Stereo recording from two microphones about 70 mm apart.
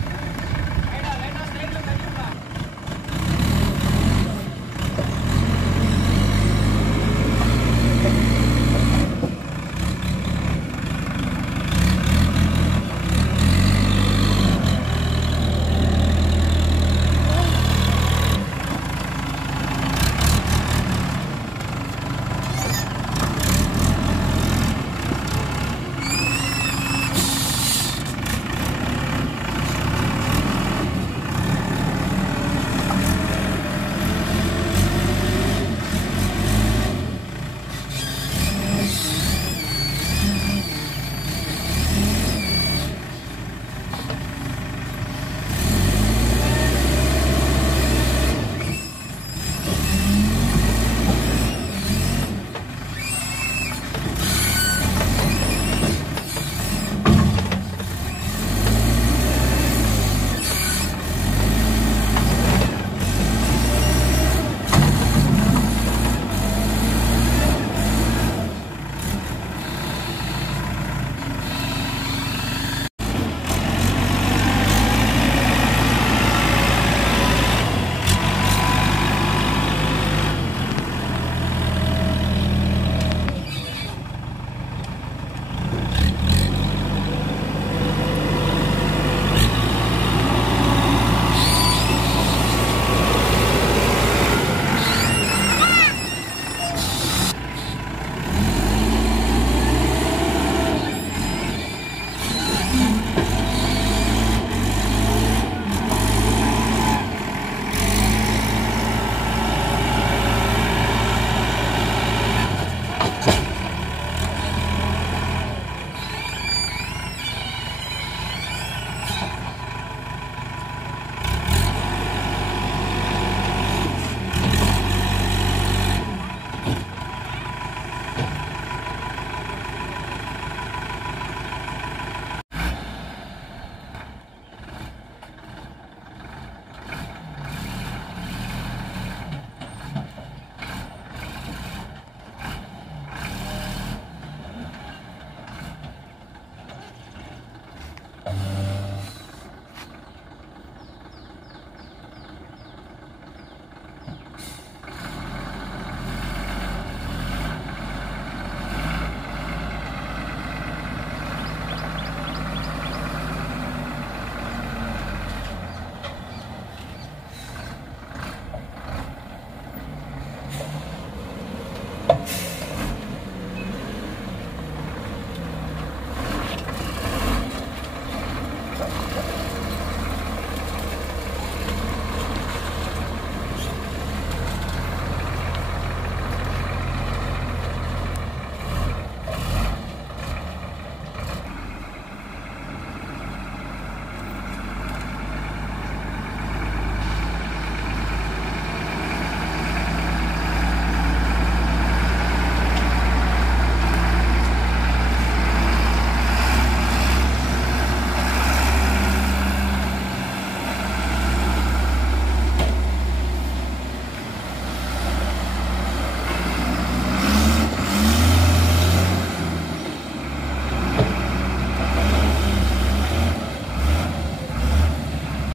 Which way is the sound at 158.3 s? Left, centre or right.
Centre.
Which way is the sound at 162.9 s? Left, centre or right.
Right.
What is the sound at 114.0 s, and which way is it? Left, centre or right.
Vehicle, left.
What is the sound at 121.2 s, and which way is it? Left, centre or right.
Vehicle, left.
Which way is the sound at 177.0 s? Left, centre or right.
Centre.